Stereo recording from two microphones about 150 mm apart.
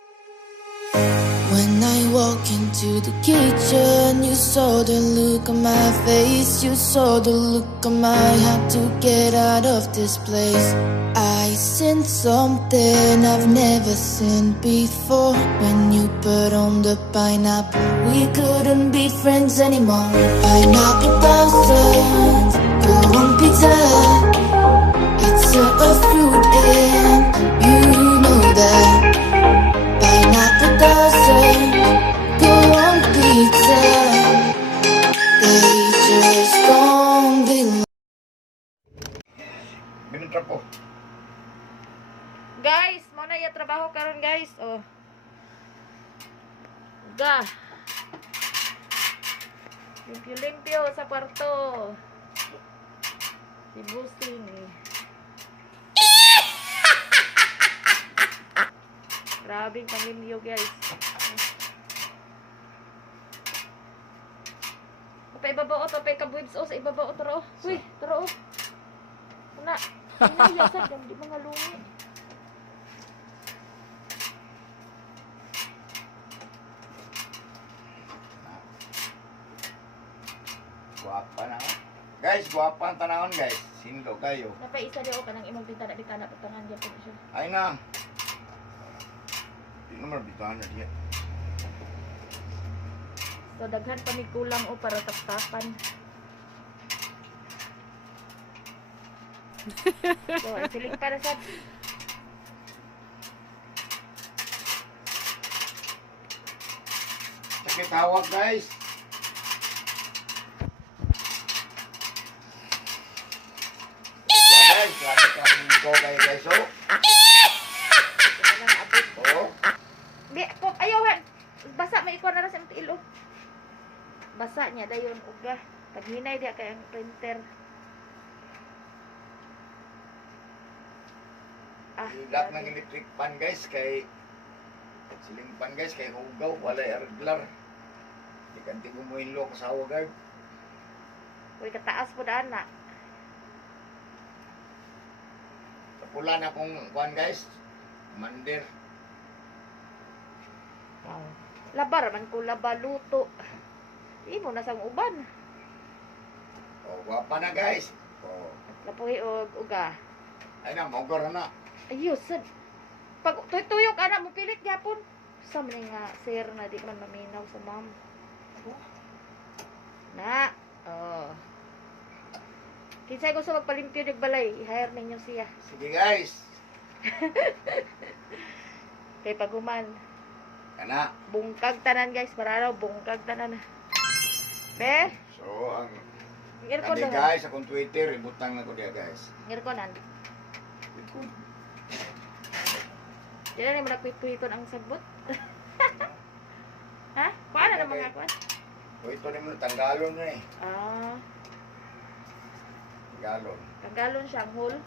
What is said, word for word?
When I walk into the kitchen, you saw the look on my face, you saw the look on my heart to get out of this place. I seen something I've never seen before. When you put on the pineapple, we couldn't be friends anymore. Pineapple thousand, go on pizza. It's a, a fruit and you know that. Pineapple doesn't go on pizza. They just don't belong. Binitra po. Guys, mo na yung trabaho karon guys. Oh. Ga. Limpyo-limpyo sa kwarto. Si Busing eh. Grabing panglimyo guys. Apa ibabao to pa kabwibs o sa ibabao taro. Uy, taro. Una. Ini yasad dam di mga lungi. Guwapa na. Guys, guwapa ang tanahon guys. Sindo kayo. Napaisa daw ka nang imong bintana di kana patangan diyan po siya. Ay na. Nomor bitahan na diya. So daghan pa mi kulang o para taptapan. So silig para sa sakit hawak guys. Ya guys, lagi kasih ko kayo guys oh. Di, pop, ayaw han. Basa may ikuha na rin sa ilo. Basa niya dayon uga. Taghinay dia kay ang printer. Ah, ilak ng electric pan guys kay siling pan guys kay hugaw wala regular. Di kanti gumuhilo sa guard. Uy kataas po daan na. Sa pula na kung kuan guys. Mandir. Wow. Labar man ko laba luto. Imo na sang uban. Oh, guwapa na guys. Oh. Lapoy og uga. Ay na mogor na. Ayos sad. Pag tuyok ana mo pilit gyapon. Sa man nga sir na di man maminaw sa ma'am. Na. Oh. Kinsay gusto magpalimpyo ng balay, i-hire ninyo siya. Sige guys. Kay paguman. Kana. Bungkag tanan guys, para raw bungkag tanan. Be? So, ang Andi guys, akong Twitter, ibutang na ko diya guys. Ngirkonan. Ngirkon. Di na naman nakwit-kwiton ang sabot. Ha? Paano na mga kwan? Ito naman, tanggalon na eh. Ah. Tanggalon. Tanggalon siya, ang hole.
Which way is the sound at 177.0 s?
20° left (ahead or behind).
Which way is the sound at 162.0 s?
20° left (ahead or behind).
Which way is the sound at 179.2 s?
5° left (ahead or behind).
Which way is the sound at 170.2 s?
20° left (ahead or behind).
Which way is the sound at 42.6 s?
30° left (ahead or behind).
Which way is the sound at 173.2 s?
15° left (ahead or behind).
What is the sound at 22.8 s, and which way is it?
Music, centre (ahead or behind).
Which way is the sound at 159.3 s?
15° left (ahead or behind).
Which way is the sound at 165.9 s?
15° left (ahead or behind).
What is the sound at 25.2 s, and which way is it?
Music, centre (ahead or behind).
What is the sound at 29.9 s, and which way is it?
Music, centre (ahead or behind).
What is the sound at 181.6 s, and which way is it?
A woman's voice, 5° right (ahead or behind).